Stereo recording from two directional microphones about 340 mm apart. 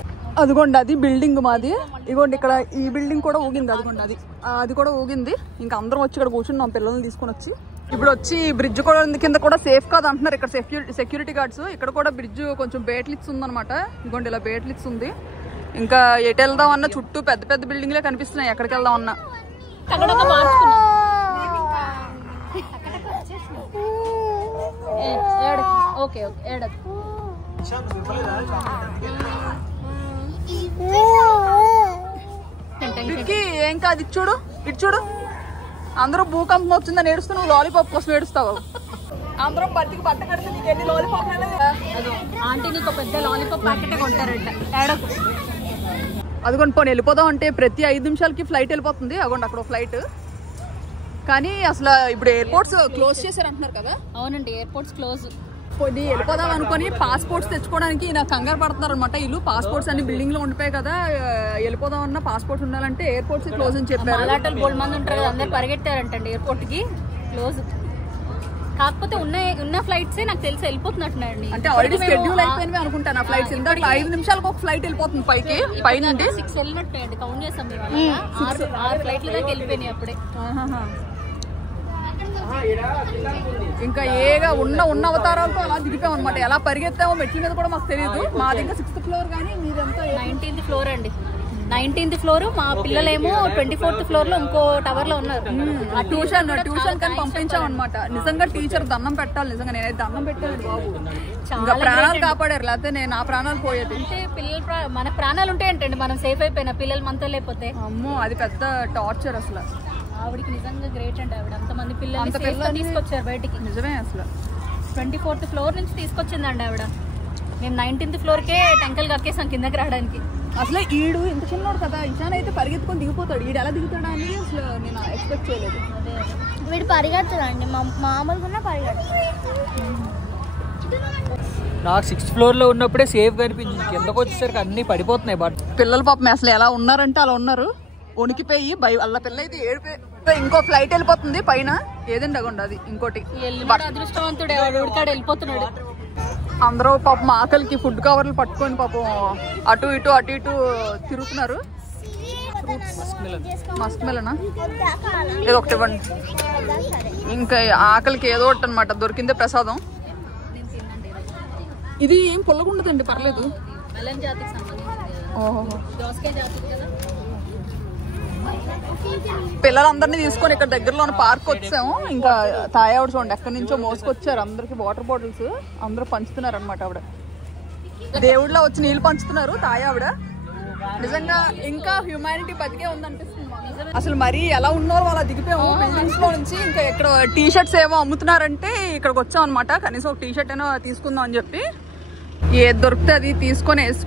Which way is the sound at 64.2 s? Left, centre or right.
Centre.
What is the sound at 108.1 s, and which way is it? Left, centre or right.
Speech, centre.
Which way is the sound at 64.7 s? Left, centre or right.
Centre.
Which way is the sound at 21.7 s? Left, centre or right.
Centre.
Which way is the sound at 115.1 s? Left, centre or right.
Centre.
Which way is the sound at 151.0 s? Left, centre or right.
Centre.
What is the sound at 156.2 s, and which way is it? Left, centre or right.
A child's voice, left.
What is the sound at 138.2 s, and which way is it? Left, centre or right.
Speech, centre.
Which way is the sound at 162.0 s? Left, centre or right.
Centre.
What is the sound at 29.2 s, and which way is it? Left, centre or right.
Speech, centre.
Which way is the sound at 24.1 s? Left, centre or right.
Centre.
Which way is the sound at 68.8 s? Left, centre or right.
Centre.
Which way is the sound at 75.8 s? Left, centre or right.
Centre.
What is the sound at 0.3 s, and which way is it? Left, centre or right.
Speech, centre.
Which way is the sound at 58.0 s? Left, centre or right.
Centre.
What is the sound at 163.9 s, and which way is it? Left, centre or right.
Speech, centre.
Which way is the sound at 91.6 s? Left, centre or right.
Centre.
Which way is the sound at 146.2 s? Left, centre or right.
Centre.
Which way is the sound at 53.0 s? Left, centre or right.
Right.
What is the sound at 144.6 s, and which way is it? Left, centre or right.
A woman's voice, centre.